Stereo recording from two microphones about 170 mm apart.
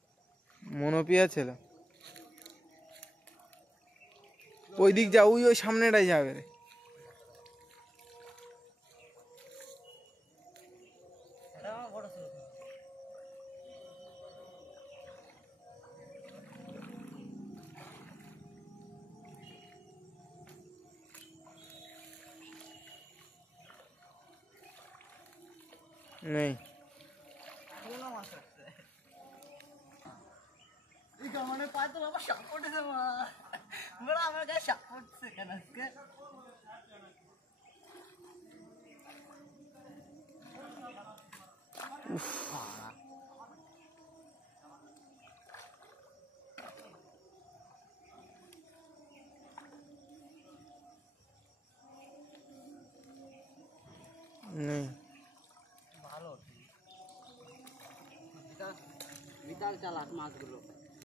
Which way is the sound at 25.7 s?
10° left (ahead or behind).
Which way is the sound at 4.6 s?
5° left (ahead or behind).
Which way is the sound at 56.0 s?
20° left (ahead or behind).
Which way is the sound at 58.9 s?
10° left (ahead or behind).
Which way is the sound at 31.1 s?
25° left (ahead or behind).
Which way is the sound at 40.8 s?
5° left (ahead or behind).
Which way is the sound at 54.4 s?
10° left (ahead or behind).